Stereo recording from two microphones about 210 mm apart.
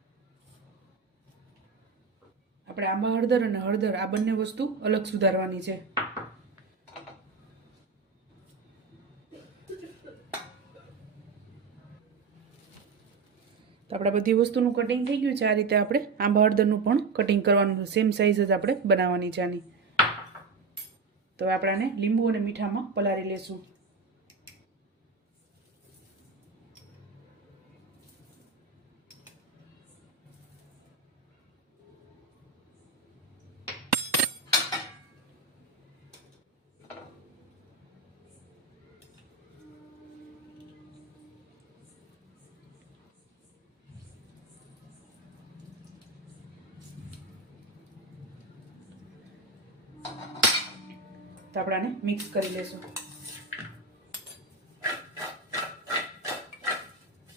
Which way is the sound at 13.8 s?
30° right (ahead or behind).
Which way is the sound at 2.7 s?
55° right (ahead or behind).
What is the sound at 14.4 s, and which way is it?
A woman's voice, 55° right (ahead or behind).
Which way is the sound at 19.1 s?
55° right (ahead or behind).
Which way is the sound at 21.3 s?
55° right (ahead or behind).